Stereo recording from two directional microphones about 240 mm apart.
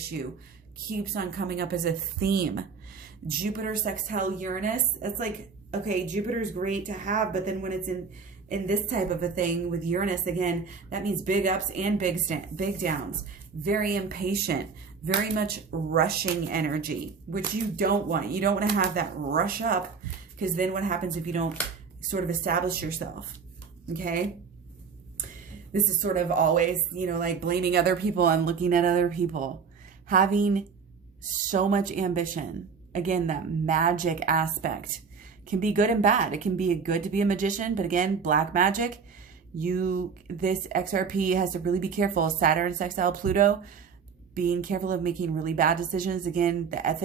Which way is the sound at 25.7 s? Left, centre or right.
Right.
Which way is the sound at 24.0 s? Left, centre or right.
Right.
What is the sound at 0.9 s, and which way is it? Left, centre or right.
A woman's voice, right.